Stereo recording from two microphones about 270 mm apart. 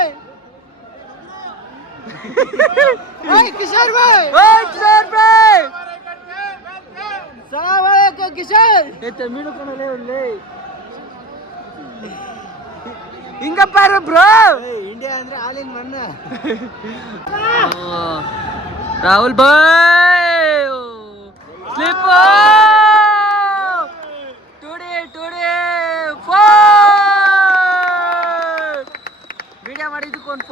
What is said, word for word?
किशोर भाई किशोर भाई सलाम अलैकुम किशोर ಹಿಂಗ ಪಾರು ಬ್ರೋ ಇಂಡಿಯಾ ಅಂದ್ರೆ all in one Rahul Bhai slip today today four video ಮಾಡಿದ್ದಕ್ಕೆ ಒಂದು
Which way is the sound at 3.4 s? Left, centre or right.
Left.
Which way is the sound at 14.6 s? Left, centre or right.
Left.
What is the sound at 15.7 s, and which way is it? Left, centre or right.
Speech, left.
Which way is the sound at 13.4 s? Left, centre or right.
Centre.